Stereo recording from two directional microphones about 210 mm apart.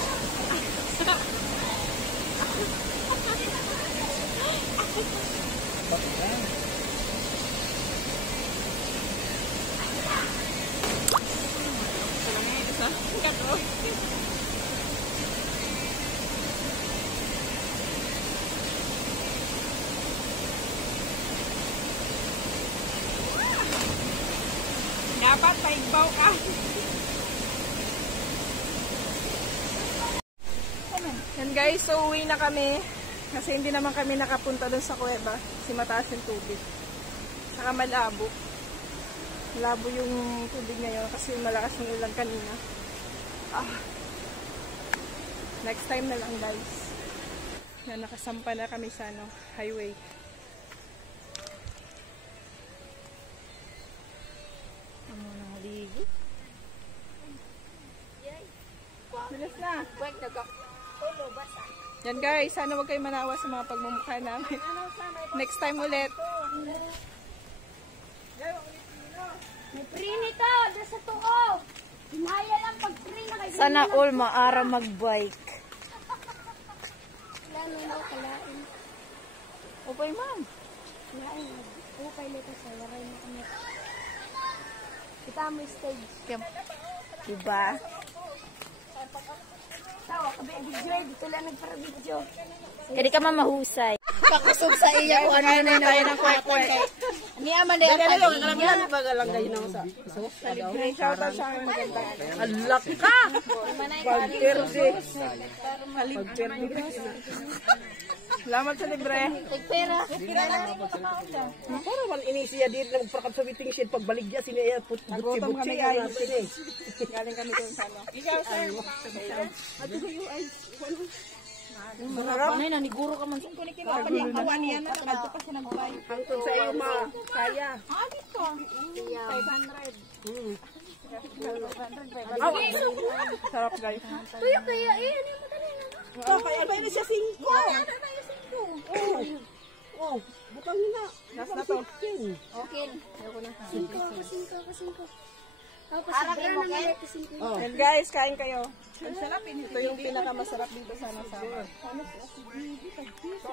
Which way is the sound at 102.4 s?
Centre (ahead or behind).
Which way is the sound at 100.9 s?
10° left (ahead or behind).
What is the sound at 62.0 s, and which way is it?
A woman's voice, centre (ahead or behind).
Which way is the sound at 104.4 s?
10° right (ahead or behind).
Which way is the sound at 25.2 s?
30° left (ahead or behind).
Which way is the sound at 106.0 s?
45° right (ahead or behind).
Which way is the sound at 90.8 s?
15° left (ahead or behind).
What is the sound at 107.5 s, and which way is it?
Speech, 45° right (ahead or behind).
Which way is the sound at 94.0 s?
25° right (ahead or behind).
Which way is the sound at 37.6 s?
10° left (ahead or behind).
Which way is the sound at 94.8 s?
40° right (ahead or behind).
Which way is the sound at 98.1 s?
Centre (ahead or behind).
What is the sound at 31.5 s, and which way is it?
Speech, 5° left (ahead or behind).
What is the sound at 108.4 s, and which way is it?
A woman's voice, 5° left (ahead or behind).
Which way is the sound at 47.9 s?
Centre (ahead or behind).